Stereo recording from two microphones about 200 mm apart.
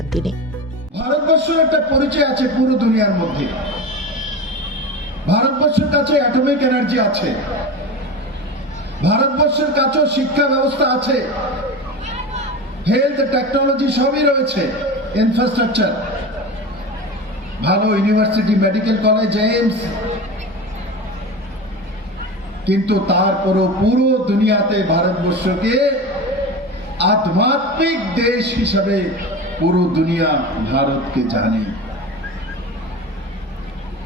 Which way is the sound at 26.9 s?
60° right (ahead or behind).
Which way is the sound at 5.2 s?
60° right (ahead or behind).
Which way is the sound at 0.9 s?
60° right (ahead or behind).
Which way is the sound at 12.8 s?
60° right (ahead or behind).